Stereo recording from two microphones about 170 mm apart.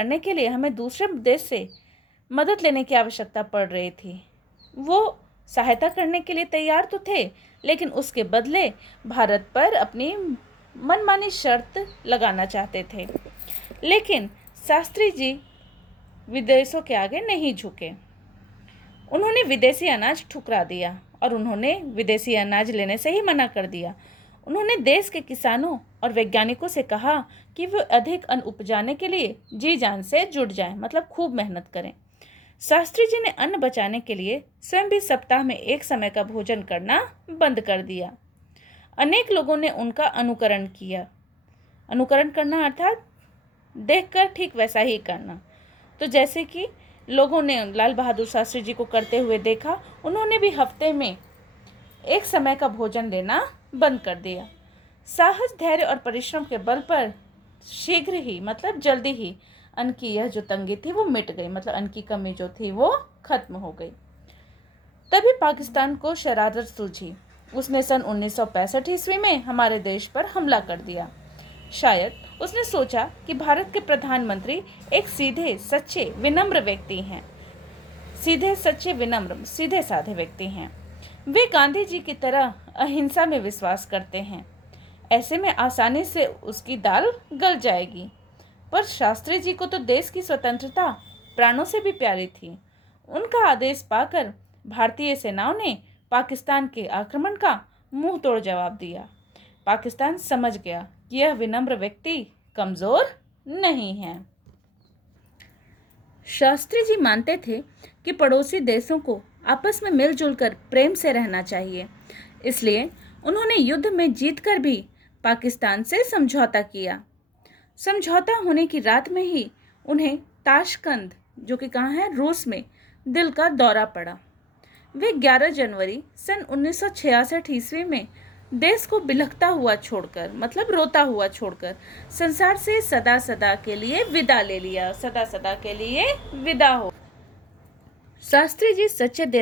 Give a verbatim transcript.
करने के लिए हमें दूसरे देश से मदद लेने की आवश्यकता पड़ रही थी। वो सहायता करने के लिए तैयार तो थे, लेकिन उसके बदले भारत पर अपनी मनमानी शर्त लगाना चाहते थे। लेकिन शास्त्री जी विदेशों के आगे नहीं झुके। उन्होंने विदेशी अनाज ठुकरा दिया और उन्होंने विदेशी अनाज लेने से ही मना कर दिया। उन्होंने देश के किसानों और वैज्ञानिकों से कहा कि वे अधिक अन्न उपजाने के लिए जी जान से जुट जाएं, मतलब खूब मेहनत करें। शास्त्री जी ने अन्न बचाने के लिए स्वयं भी सप्ताह में एक समय का भोजन करना बंद कर दिया। अनेक लोगों ने उनका अनुकरण किया। अनुकरण करना अर्थात देखकर ठीक वैसा ही करना। तो जैसे कि लोगों ने लाल बहादुर शास्त्री जी को करते हुए देखा, उन्होंने भी हफ्ते में एक समय का भोजन लेना बंद कर दिया। साहस, धैर्य और परिश्रम के बल पर शीघ्र ही, मतलब जल्दी ही, अन्न की यह जो तंगी थी वो मिट गई, मतलब अन्न की कमी जो थी वो खत्म हो गई। तभी पाकिस्तान को शरारत सूझी। उसने सन उन्नीस सौ पैंसठ ईस्वी में हमारे देश पर हमला कर दिया। शायद उसने सोचा कि भारत के प्रधानमंत्री एक सीधे सच्चे विनम्र व्यक्ति हैं, सीधे सच्चे विनम्र सीधे साधे व्यक्ति हैं। वे गांधी जी की तरह अहिंसा में विश्वास करते हैं। ऐसे में आसानी से उसकी दाल गल जाएगी। पर शास्त्री जी को तो देश की स्वतंत्रता प्राणों से भी प्यारी थी। उनका आदेश पाकर भारतीय सेनाओं ने पाकिस्तान के आक्रमण का मुंह तोड़ जवाब दिया। पाकिस्तान समझ गया कि यह विनम्र व्यक्ति कमज़ोर नहीं है। शास्त्री जी मानते थे कि पड़ोसी देशों को आपस में मिलजुल कर प्रेम से रहना चाहिए। इसलिए उन्होंने युद्ध में जीतकर भी पाकिस्तान से समझौता किया। समझौता होने की रात में ही उन्हें ताशकंद, जो कि कहाँ है, रूस में, दिल का दौरा पड़ा। वे ग्यारह जनवरी सन उन्नीस सौ छियासठ ईस्वी में देश को बिलखता हुआ छोड़कर, मतलब रोता हुआ छोड़कर, संसार से सदा सदा के लिए विदा ले लिया। सदा सदा के लिए विदा हो। शास्त्री जी सच्चे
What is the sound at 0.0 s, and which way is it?
A woman's voice, 40° left (ahead or behind).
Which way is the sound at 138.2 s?
60° left (ahead or behind).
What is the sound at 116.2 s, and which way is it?
A woman's voice, 70° left (ahead or behind).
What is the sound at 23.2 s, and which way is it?
A woman's voice, 55° left (ahead or behind).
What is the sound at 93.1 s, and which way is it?
A woman's voice, 35° left (ahead or behind).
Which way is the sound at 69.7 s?
25° left (ahead or behind).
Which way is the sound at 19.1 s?
55° left (ahead or behind).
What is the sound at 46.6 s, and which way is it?
A woman's voice, 45° left (ahead or behind).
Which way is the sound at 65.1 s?
30° left (ahead or behind).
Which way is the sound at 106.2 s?
55° left (ahead or behind).